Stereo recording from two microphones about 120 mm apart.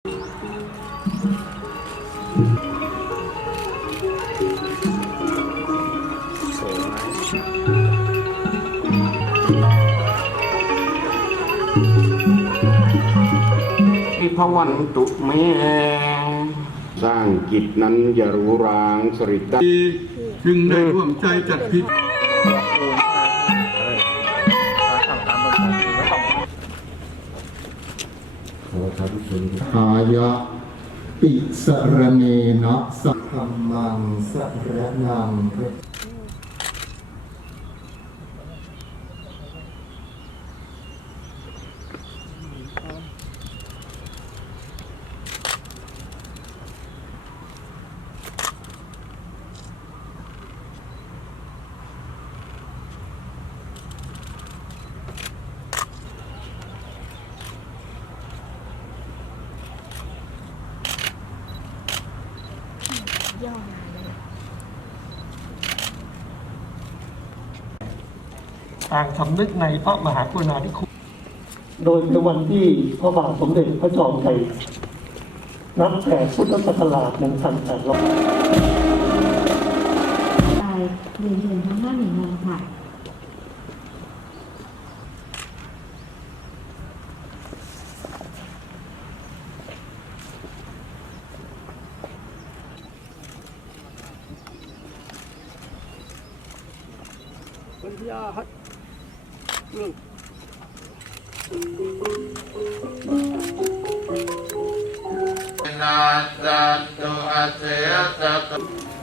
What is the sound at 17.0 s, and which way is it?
Speech, 40° right (ahead or behind).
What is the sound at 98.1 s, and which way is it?
Mantra, 10° right (ahead or behind).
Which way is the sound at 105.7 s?
15° right (ahead or behind).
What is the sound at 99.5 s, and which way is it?
Single-lens reflex camera, 45° left (ahead or behind).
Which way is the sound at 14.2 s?
25° left (ahead or behind).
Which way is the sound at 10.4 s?
15° right (ahead or behind).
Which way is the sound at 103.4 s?
35° right (ahead or behind).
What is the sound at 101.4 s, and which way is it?
Music, 35° right (ahead or behind).